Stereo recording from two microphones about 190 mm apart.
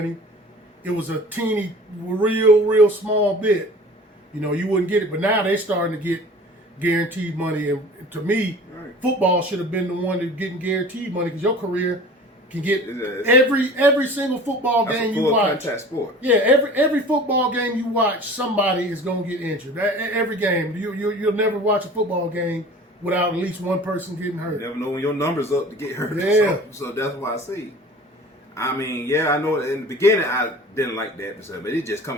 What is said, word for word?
It was a teeny, real, real small bit. You know, you wouldn't get it. But now they're starting to get guaranteed money. And to me, right. football should have been the one that's getting guaranteed money because your career can get every every single football That's game a full you watch. Contact sport. Yeah, every every football game you watch, somebody is gonna get injured. Every game, you you you'll never watch a football game without at least one person getting hurt. You never know when your number's up to get hurt. Yeah. So, so that's why I see. I mean, yeah, I know in the beginning I didn't like that, but it just comes.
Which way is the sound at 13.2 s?
10° right (ahead or behind).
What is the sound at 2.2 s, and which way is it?
A man's voice, 10° right (ahead or behind).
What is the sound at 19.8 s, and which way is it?
A man's voice, 10° right (ahead or behind).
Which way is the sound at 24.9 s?
15° left (ahead or behind).